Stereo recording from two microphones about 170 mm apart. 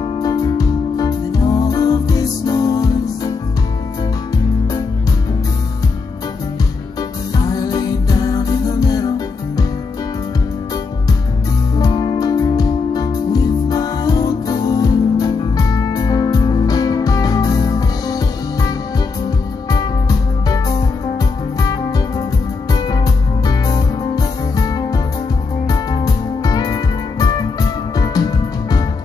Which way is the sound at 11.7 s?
25° left (ahead or behind).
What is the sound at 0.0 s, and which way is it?
Music, 30° left (ahead or behind).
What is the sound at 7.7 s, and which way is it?
Music, 20° left (ahead or behind).